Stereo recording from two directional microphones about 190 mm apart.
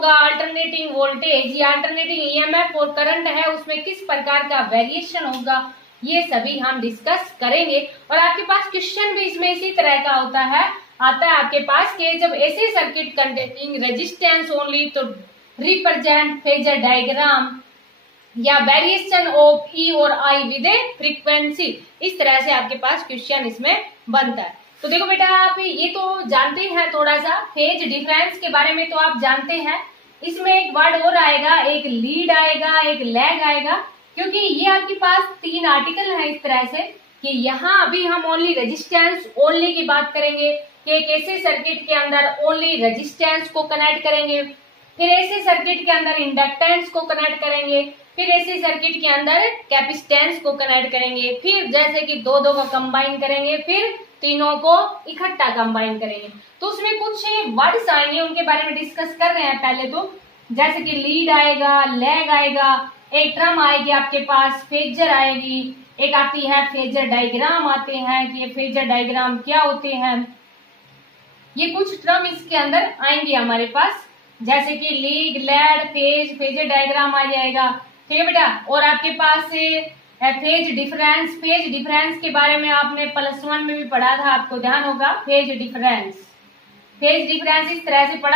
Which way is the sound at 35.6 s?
15° right (ahead or behind).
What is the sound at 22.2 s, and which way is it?
A woman's voice, 25° right (ahead or behind).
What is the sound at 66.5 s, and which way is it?
A woman's voice, 15° right (ahead or behind).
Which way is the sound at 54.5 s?
20° right (ahead or behind).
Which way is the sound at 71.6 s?
15° right (ahead or behind).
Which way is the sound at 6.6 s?
20° right (ahead or behind).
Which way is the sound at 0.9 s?
20° right (ahead or behind).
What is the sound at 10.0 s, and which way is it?
A woman's voice, 20° right (ahead or behind).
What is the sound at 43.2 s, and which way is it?
A woman's voice, 15° right (ahead or behind).